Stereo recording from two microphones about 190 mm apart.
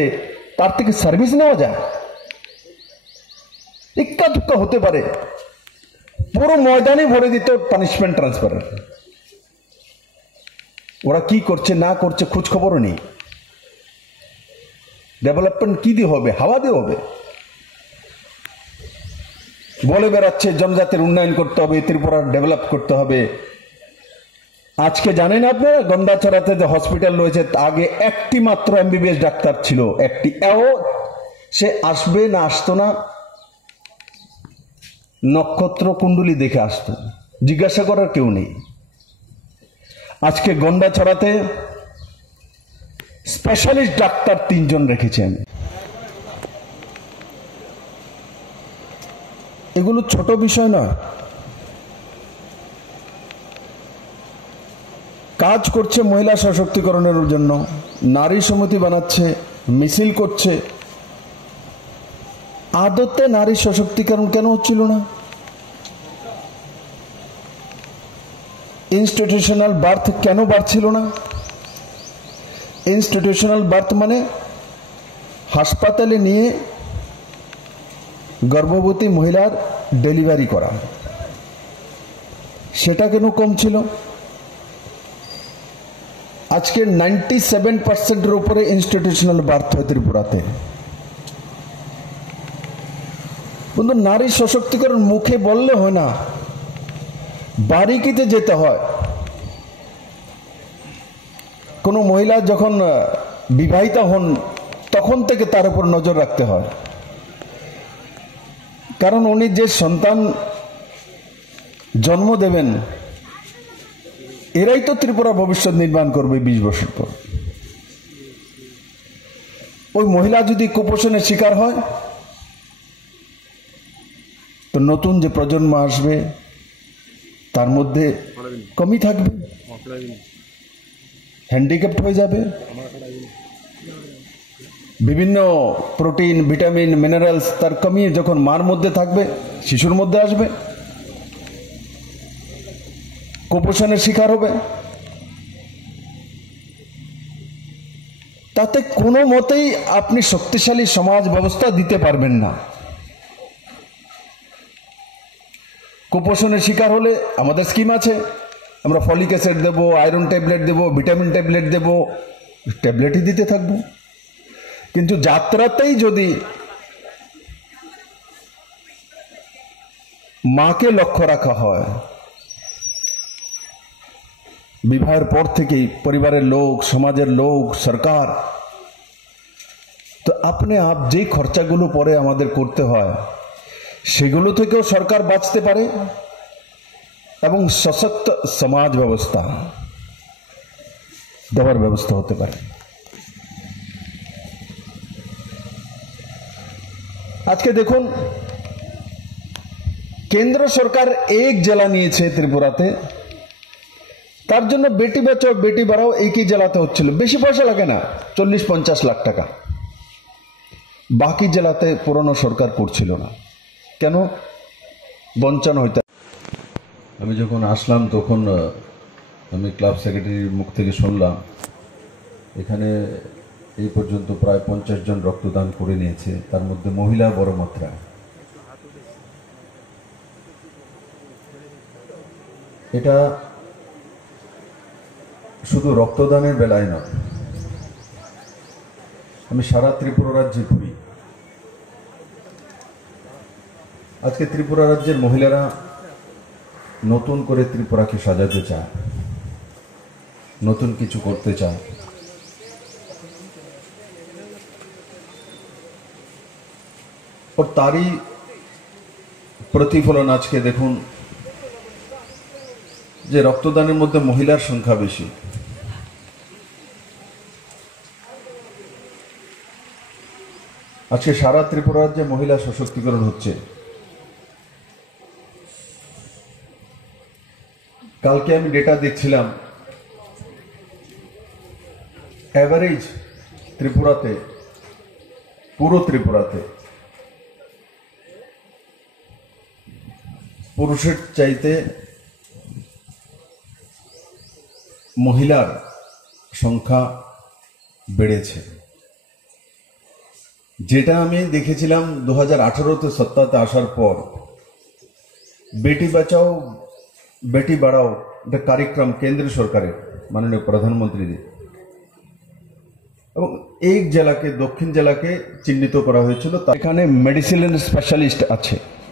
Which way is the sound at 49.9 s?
25° left (ahead or behind).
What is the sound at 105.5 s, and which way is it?
A man's voice, 40° left (ahead or behind).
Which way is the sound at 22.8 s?
20° left (ahead or behind).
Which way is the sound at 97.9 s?
25° left (ahead or behind).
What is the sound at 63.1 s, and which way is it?
Speech, 30° left (ahead or behind).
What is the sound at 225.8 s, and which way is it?
Speech, 35° left (ahead or behind).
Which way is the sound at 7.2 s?
20° left (ahead or behind).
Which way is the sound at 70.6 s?
25° left (ahead or behind).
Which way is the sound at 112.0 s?
25° left (ahead or behind).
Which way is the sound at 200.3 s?
20° left (ahead or behind).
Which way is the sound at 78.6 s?
35° left (ahead or behind).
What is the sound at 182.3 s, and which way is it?
A man's voice, 35° left (ahead or behind).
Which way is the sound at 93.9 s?
45° left (ahead or behind).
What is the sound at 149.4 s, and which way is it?
A man's voice, 25° left (ahead or behind).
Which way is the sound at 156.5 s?
35° left (ahead or behind).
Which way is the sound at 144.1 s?
35° left (ahead or behind).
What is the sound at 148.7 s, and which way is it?
Speech, 40° left (ahead or behind).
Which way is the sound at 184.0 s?
25° left (ahead or behind).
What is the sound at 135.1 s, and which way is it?
Speech, 30° left (ahead or behind).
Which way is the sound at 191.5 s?
40° left (ahead or behind).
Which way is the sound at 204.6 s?
25° left (ahead or behind).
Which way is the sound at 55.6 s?
25° left (ahead or behind).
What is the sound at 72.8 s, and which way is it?
A man's voice, 25° left (ahead or behind).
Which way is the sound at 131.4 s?
30° left (ahead or behind).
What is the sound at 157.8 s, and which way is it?
A man's voice, 40° left (ahead or behind).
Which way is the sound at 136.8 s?
30° left (ahead or behind).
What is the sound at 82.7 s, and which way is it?
A man's voice, 25° left (ahead or behind).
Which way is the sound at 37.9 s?
35° left (ahead or behind).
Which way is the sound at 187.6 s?
25° left (ahead or behind).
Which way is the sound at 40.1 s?
40° left (ahead or behind).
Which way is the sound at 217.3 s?
55° left (ahead or behind).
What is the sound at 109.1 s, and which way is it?
A man's voice, 30° left (ahead or behind).